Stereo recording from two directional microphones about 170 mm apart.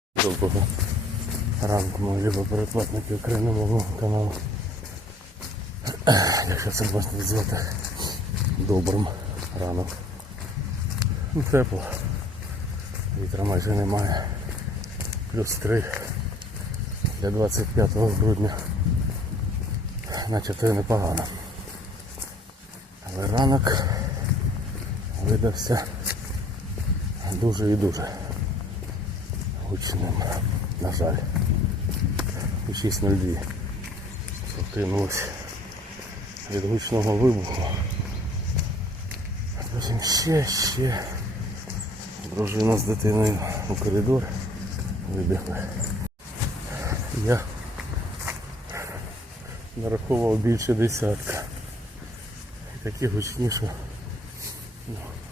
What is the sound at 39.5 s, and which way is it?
Speech, 20° right (ahead or behind).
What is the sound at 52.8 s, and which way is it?
Speech, 20° right (ahead or behind).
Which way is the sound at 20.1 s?
25° right (ahead or behind).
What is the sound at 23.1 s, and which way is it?
Speech, 25° right (ahead or behind).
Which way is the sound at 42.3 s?
20° right (ahead or behind).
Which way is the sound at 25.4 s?
25° right (ahead or behind).